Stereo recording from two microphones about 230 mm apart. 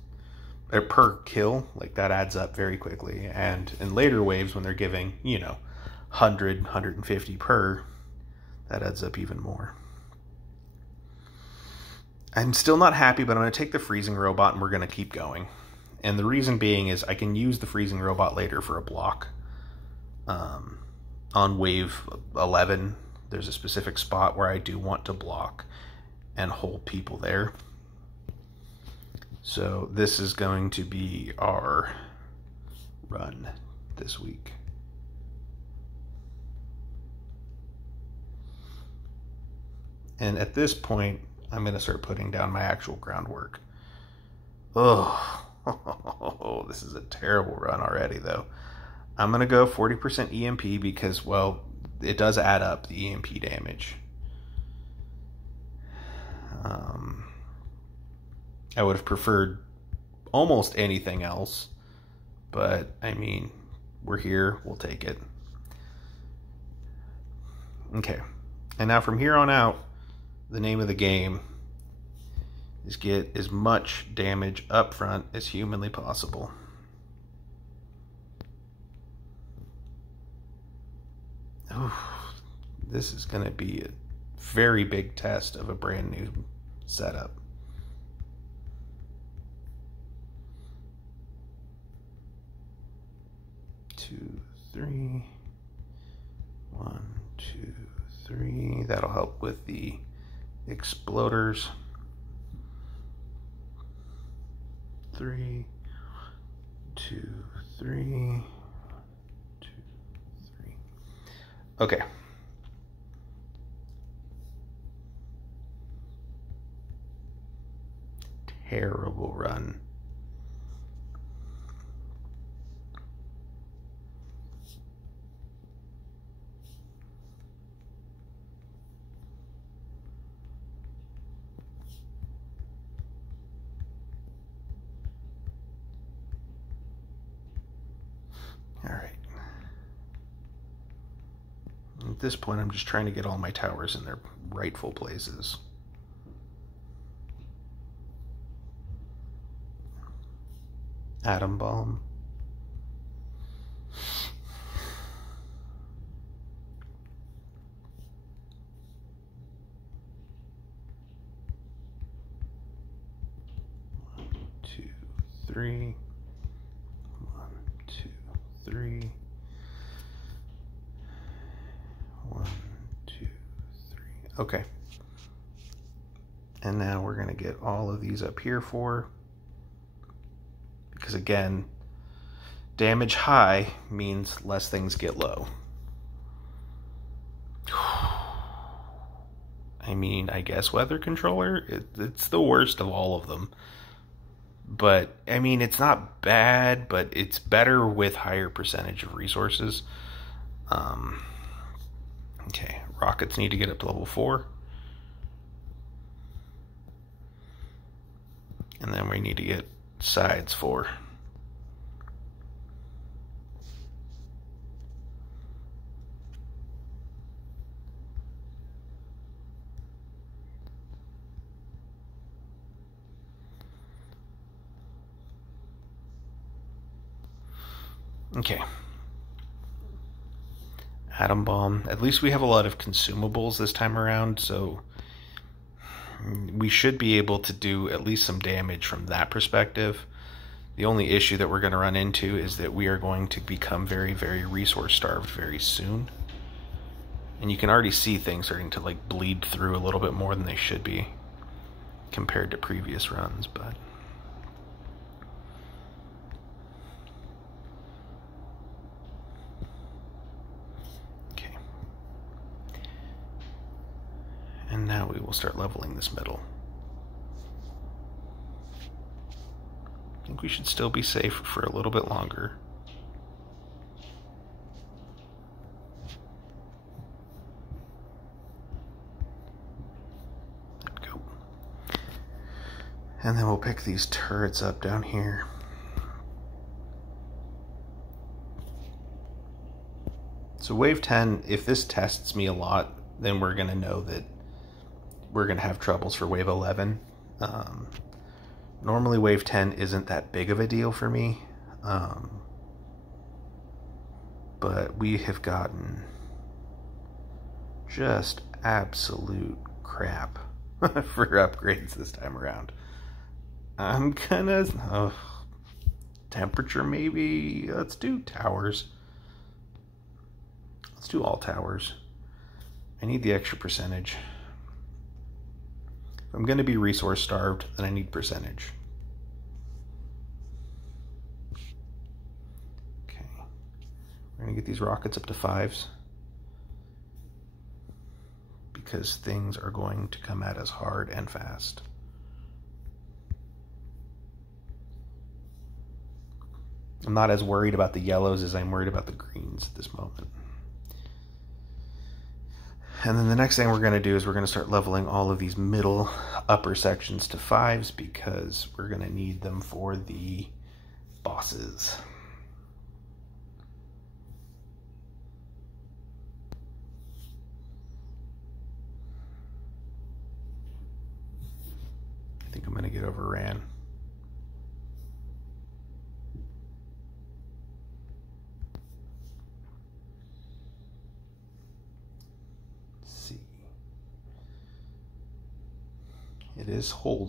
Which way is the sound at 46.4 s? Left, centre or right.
Centre.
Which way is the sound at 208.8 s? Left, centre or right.
Left.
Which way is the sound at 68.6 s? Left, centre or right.
Centre.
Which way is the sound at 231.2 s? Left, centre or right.
Left.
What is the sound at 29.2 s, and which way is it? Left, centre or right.
Speech, centre.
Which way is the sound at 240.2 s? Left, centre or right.
Left.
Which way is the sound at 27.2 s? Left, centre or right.
Centre.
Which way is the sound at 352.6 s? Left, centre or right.
Centre.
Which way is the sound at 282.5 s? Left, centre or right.
Centre.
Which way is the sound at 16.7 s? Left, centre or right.
Centre.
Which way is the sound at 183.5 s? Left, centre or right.
Centre.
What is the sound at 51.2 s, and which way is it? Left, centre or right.
Speech, left.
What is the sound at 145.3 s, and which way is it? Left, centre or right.
Speech, left.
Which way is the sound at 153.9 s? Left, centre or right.
Left.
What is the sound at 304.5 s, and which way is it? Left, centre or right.
Speech, centre.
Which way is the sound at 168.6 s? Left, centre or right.
Centre.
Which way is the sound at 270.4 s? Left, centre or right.
Left.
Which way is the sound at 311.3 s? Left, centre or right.
Left.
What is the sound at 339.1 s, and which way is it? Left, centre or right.
Speech, centre.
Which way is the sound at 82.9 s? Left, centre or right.
Left.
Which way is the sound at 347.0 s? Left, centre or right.
Centre.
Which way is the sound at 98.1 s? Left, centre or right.
Left.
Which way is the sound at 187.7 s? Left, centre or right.
Centre.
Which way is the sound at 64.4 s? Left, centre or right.
Centre.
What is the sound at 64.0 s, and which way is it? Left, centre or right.
Speech, left.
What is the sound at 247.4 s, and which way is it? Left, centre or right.
Speech, left.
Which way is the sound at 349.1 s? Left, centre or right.
Left.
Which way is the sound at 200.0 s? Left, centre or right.
Left.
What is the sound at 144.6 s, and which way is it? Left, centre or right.
Speech, left.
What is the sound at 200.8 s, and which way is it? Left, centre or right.
Speech, centre.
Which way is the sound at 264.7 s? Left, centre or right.
Left.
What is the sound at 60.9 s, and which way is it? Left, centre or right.
Speech, left.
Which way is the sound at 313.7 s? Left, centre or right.
Centre.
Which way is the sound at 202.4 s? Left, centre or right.
Left.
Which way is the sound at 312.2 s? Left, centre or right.
Centre.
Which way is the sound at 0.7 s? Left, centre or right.
Centre.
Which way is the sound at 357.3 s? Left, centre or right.
Left.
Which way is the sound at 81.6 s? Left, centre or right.
Centre.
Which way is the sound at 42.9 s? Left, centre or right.
Centre.